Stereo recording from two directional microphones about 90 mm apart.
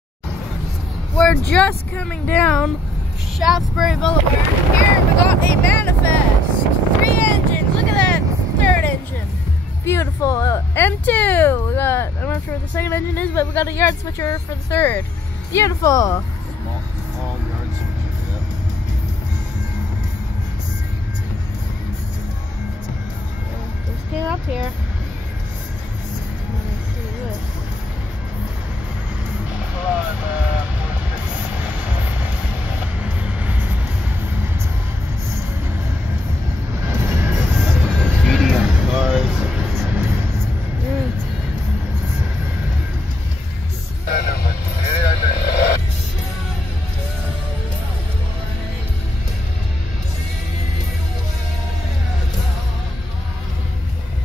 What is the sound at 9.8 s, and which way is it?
Speech, 30° left (ahead or behind).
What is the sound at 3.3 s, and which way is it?
Speech, centre (ahead or behind).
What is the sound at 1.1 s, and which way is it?
Vehicle, 10° left (ahead or behind).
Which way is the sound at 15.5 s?
35° left (ahead or behind).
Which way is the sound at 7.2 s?
20° left (ahead or behind).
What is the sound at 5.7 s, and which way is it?
Speech, 25° left (ahead or behind).